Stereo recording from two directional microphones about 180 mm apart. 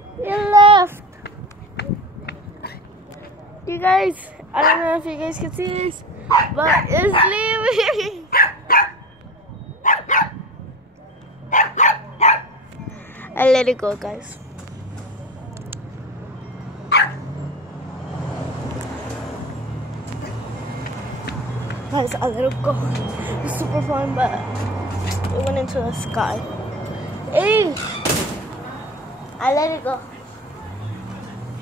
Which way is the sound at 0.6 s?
25° right (ahead or behind).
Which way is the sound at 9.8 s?
45° left (ahead or behind).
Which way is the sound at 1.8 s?
65° left (ahead or behind).